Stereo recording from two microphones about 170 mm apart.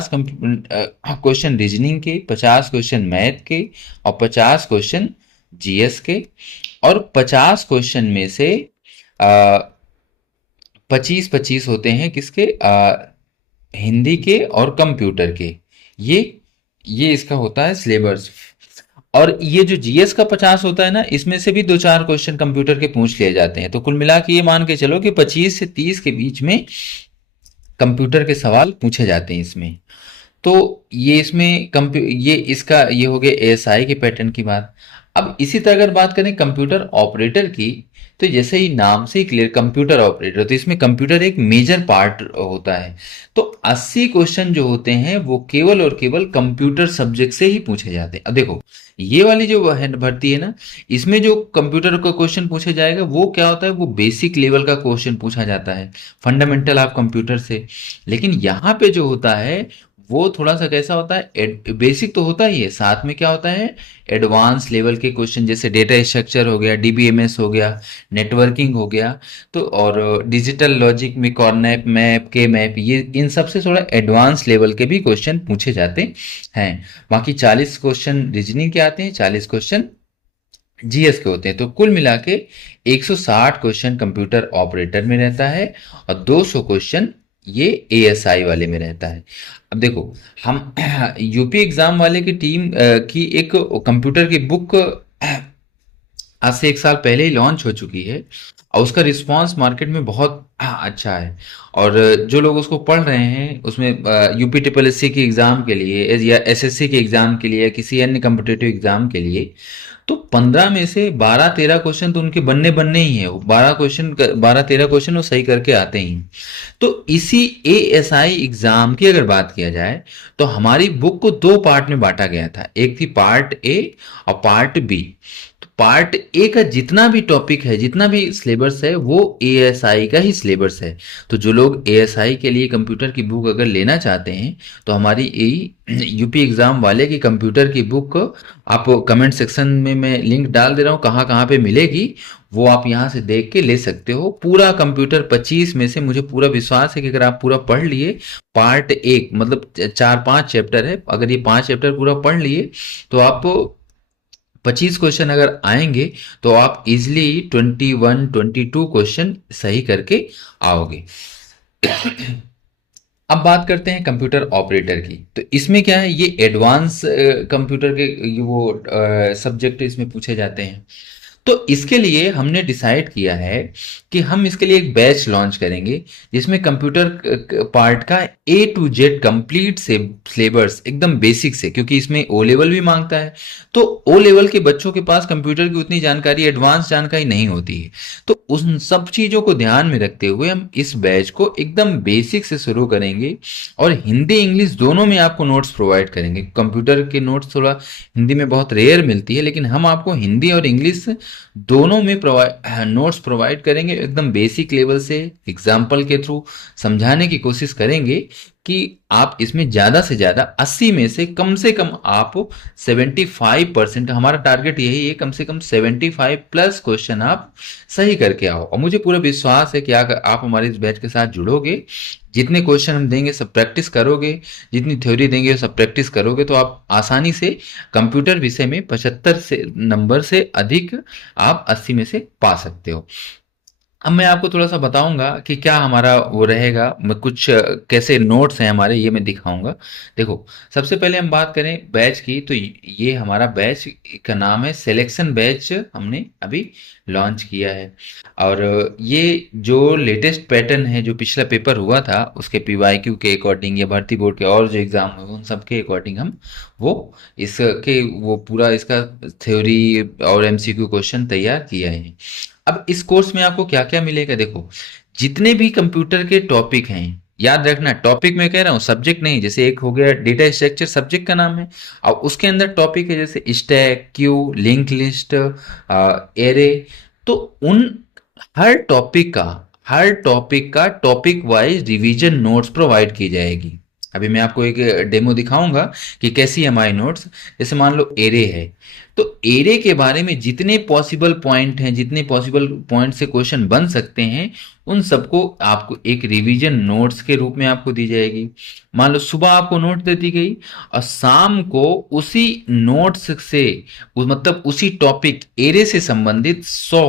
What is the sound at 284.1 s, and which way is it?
Speech, 55° left (ahead or behind).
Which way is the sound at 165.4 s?
60° left (ahead or behind).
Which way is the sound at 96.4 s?
55° left (ahead or behind).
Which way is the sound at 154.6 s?
60° left (ahead or behind).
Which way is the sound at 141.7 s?
60° left (ahead or behind).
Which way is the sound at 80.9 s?
60° left (ahead or behind).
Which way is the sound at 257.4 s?
55° left (ahead or behind).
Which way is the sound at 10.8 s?
60° left (ahead or behind).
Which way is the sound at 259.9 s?
60° left (ahead or behind).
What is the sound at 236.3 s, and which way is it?
Speech, 55° left (ahead or behind).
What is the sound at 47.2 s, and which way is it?
Speech, 50° left (ahead or behind).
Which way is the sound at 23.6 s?
60° left (ahead or behind).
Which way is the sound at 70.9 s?
60° left (ahead or behind).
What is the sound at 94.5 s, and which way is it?
Speech, 55° left (ahead or behind).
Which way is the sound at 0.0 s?
55° left (ahead or behind).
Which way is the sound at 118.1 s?
60° left (ahead or behind).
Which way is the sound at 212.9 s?
55° left (ahead or behind).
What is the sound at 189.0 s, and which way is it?
Speech, 55° left (ahead or behind).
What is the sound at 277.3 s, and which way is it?
Speech, 45° left (ahead or behind).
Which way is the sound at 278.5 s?
60° left (ahead or behind).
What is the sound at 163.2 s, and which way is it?
Speech, 60° left (ahead or behind).